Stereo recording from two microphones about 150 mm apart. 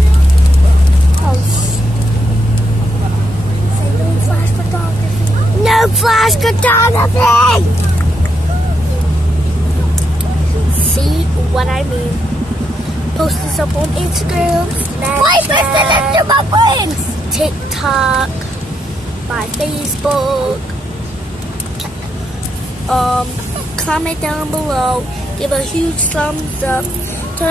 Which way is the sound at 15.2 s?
30° right (ahead or behind).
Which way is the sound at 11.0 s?
Centre (ahead or behind).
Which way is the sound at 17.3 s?
Centre (ahead or behind).